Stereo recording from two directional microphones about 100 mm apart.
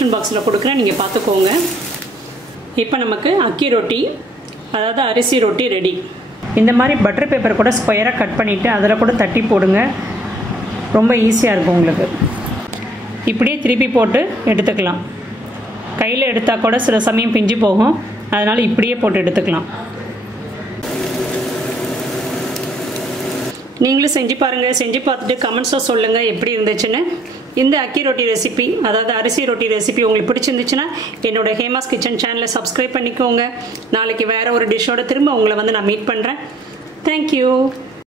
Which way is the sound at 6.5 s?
25° right (ahead or behind).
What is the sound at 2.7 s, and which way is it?
A woman's voice, 55° right (ahead or behind).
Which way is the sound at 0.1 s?
50° right (ahead or behind).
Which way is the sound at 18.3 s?
20° right (ahead or behind).